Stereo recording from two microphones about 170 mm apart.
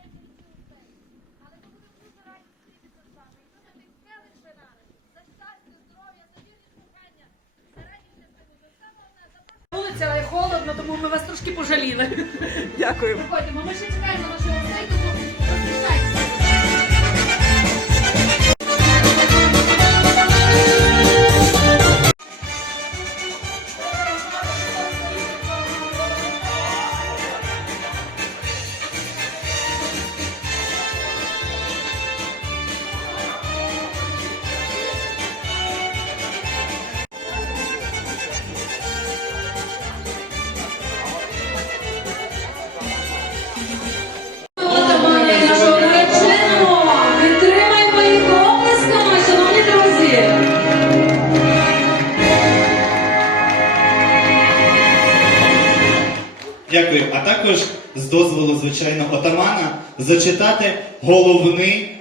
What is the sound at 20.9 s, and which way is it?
Music, 25° right (ahead or behind).